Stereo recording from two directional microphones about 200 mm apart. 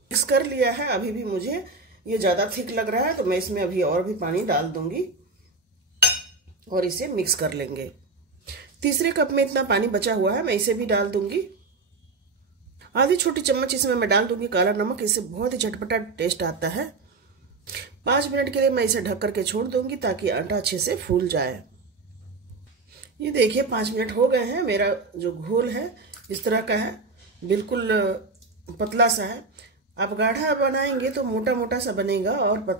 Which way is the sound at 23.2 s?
60° right (ahead or behind).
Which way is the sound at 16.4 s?
60° right (ahead or behind).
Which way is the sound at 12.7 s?
55° right (ahead or behind).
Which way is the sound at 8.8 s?
60° right (ahead or behind).